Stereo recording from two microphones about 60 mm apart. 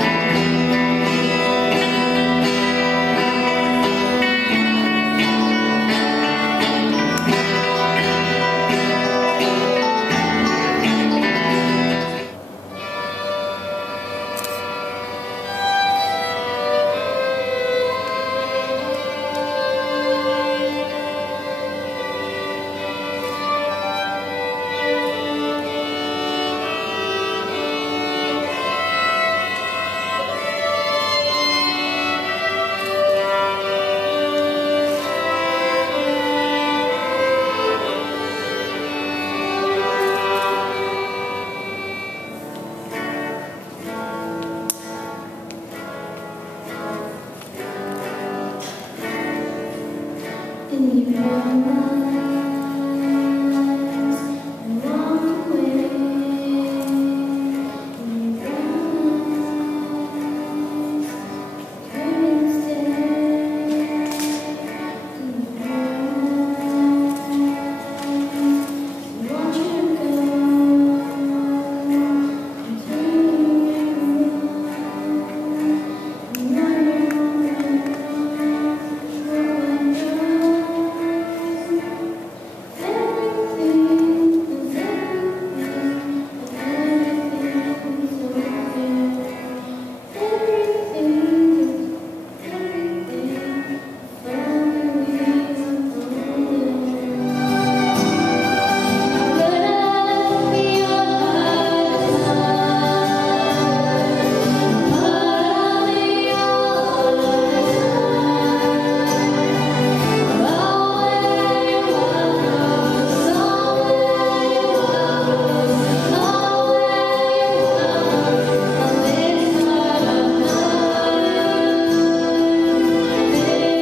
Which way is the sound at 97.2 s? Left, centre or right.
Centre.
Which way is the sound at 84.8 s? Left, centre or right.
Centre.